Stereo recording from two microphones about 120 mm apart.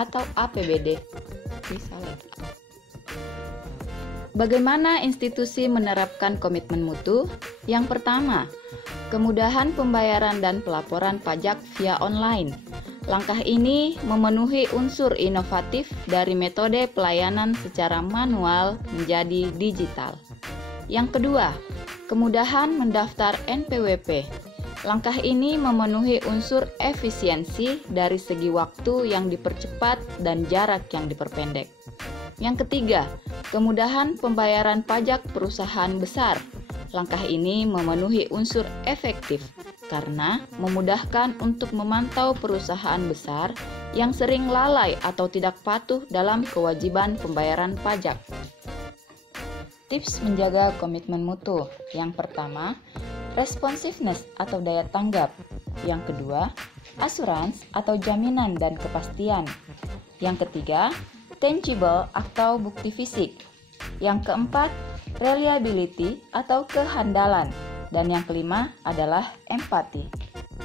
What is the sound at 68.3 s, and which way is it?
Speech, 35° left (ahead or behind).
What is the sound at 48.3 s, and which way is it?
Music, centre (ahead or behind).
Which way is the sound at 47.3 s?
45° left (ahead or behind).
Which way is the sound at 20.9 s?
35° left (ahead or behind).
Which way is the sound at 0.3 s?
50° left (ahead or behind).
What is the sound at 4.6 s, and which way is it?
A woman's voice, 45° left (ahead or behind).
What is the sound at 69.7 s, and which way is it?
Speech, 25° left (ahead or behind).